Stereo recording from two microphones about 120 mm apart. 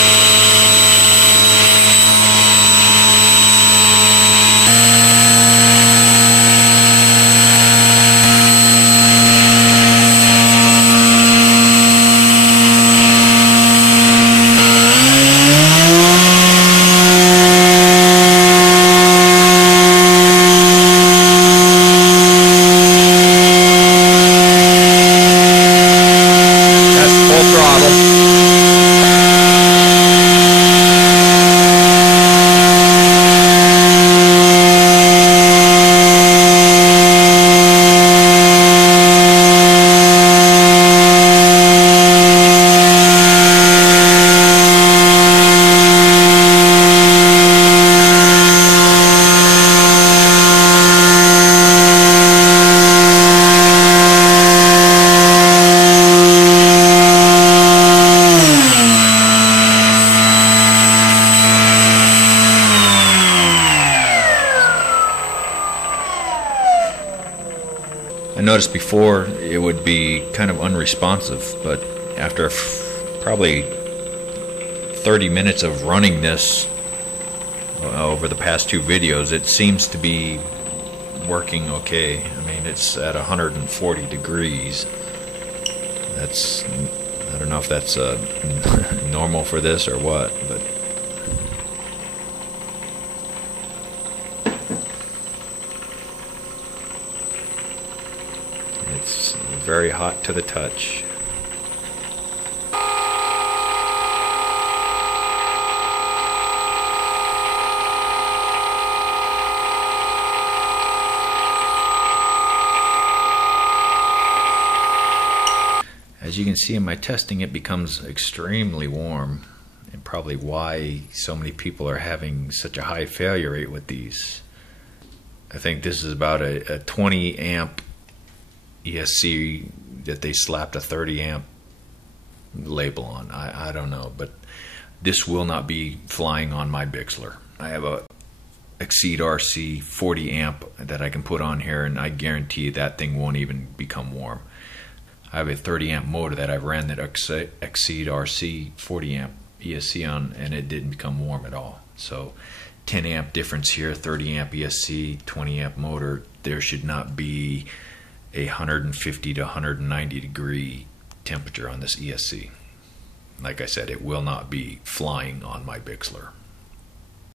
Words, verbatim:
I noticed before it would be kind of unresponsive, but after f probably thirty minutes of running this uh, over the past two videos, it seems to be working okay. I mean, it's at one hundred forty degrees. That's, I don't know if that's uh, normal for this or what, but it's very hot to the touch. As you can see in my testing, it becomes extremely warm, and probably why so many people are having such a high failure rate with these. I think this is about a, a twenty amp E S C that they slapped a thirty amp label on. I, I don't know, but this will not be flying on my Bixler. I have a Exceed R C forty amp that I can put on here, and I guarantee that thing won't even become warm. I have a thirty amp motor that I ran that Exceed R C forty amp E S C on, and it didn't become warm at all. So ten amp difference here, thirty amp E S C, twenty amp motor. There should not be a one hundred fifty to one hundred ninety degree temperature on this E S C. Like I said, it will not be flying on my Bixler.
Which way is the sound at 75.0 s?
Centre (ahead or behind).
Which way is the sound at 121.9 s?
10° left (ahead or behind).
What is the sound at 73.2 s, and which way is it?
Speech, centre (ahead or behind).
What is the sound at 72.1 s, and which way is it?
Speech, centre (ahead or behind).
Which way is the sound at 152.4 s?
20° left (ahead or behind).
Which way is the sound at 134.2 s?
20° left (ahead or behind).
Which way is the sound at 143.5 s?
15° left (ahead or behind).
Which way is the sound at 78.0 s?
10° left (ahead or behind).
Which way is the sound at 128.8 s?
25° left (ahead or behind).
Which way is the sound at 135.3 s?
15° left (ahead or behind).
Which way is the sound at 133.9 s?
40° left (ahead or behind).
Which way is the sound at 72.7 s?
15° left (ahead or behind).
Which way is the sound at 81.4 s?
20° left (ahead or behind).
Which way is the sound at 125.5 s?
10° left (ahead or behind).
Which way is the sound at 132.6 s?
25° left (ahead or behind).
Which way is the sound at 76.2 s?
15° left (ahead or behind).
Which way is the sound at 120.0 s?
20° left (ahead or behind).